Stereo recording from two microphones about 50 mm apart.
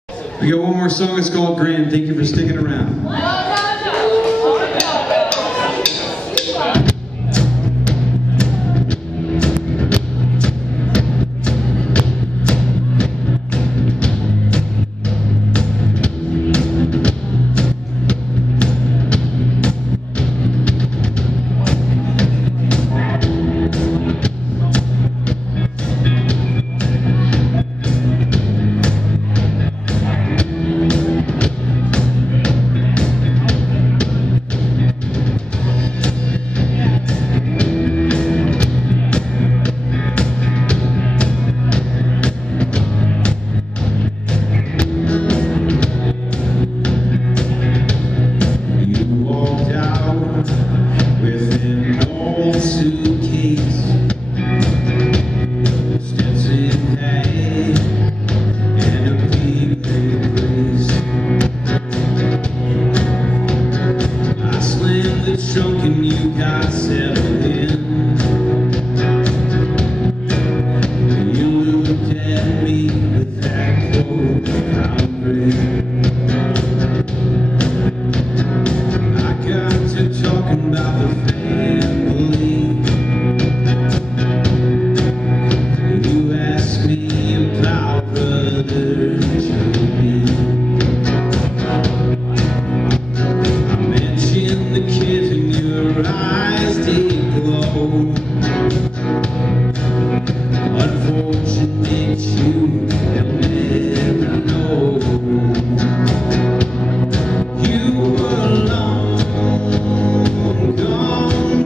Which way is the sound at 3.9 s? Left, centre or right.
Centre.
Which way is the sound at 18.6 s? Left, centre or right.
Left.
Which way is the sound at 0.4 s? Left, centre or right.
Left.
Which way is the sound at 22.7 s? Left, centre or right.
Left.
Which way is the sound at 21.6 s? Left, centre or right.
Centre.